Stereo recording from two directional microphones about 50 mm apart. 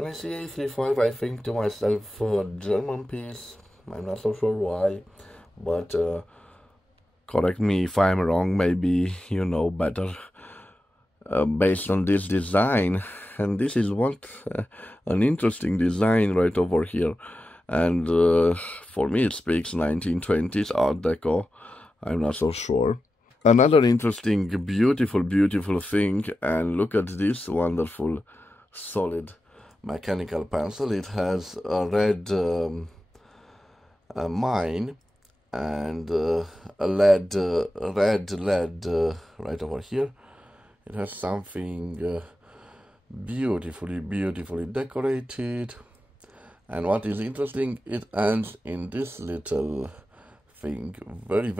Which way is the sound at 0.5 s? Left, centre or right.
Centre.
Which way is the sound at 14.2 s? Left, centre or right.
Left.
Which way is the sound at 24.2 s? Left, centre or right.
Centre.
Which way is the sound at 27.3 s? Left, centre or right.
Left.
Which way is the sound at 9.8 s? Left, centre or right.
Left.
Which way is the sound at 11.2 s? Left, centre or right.
Left.